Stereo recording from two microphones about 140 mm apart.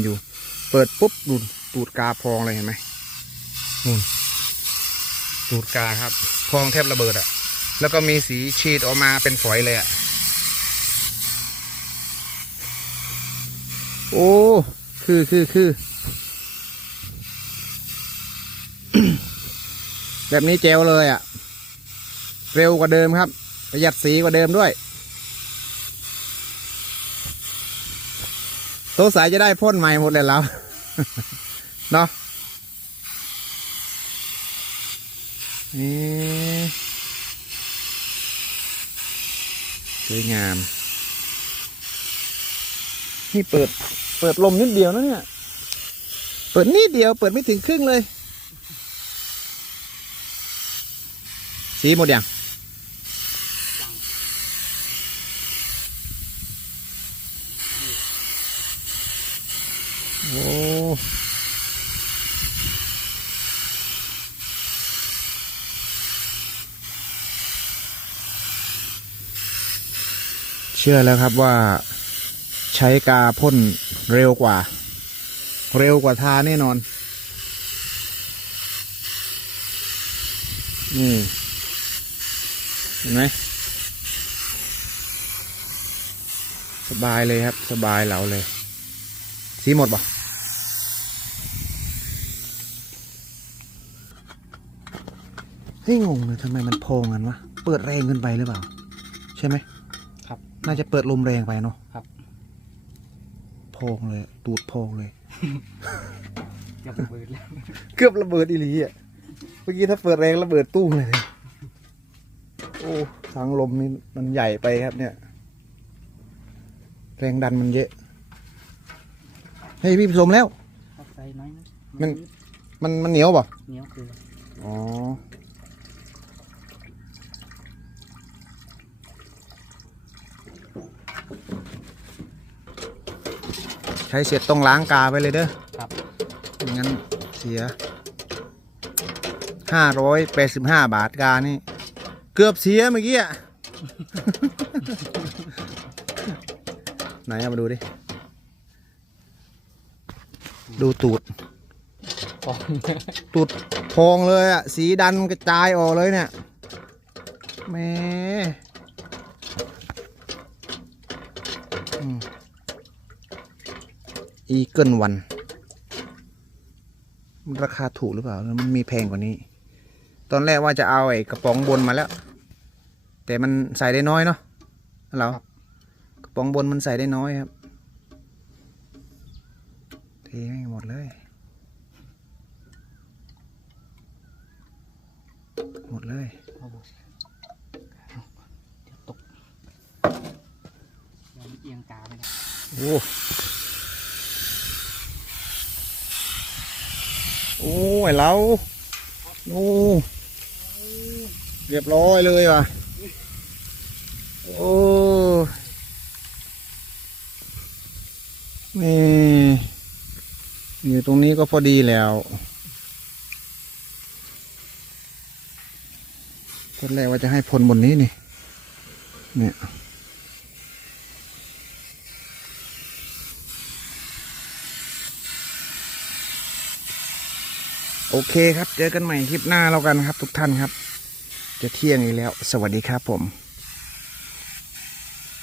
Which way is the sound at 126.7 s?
15° right (ahead or behind).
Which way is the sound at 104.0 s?
35° right (ahead or behind).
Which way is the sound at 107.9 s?
25° right (ahead or behind).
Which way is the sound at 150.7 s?
5° right (ahead or behind).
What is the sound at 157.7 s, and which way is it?
Speech, 10° right (ahead or behind).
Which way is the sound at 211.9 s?
40° right (ahead or behind).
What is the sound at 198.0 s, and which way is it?
Speech, 10° right (ahead or behind).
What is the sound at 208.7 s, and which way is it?
Speech, 45° right (ahead or behind).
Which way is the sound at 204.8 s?
40° right (ahead or behind).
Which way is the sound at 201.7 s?
35° right (ahead or behind).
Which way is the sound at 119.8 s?
30° right (ahead or behind).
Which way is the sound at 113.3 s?
20° right (ahead or behind).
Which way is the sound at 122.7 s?
25° right (ahead or behind).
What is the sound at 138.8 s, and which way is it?
Sewing machine, 15° right (ahead or behind).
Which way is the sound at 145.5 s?
15° right (ahead or behind).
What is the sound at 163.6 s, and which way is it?
Water, 10° left (ahead or behind).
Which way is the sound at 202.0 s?
55° right (ahead or behind).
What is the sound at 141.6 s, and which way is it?
Drawer open or close, 20° right (ahead or behind).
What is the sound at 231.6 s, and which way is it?
Speech, 35° right (ahead or behind).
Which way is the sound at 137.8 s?
20° right (ahead or behind).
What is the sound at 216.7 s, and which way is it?
Speech, 90° right.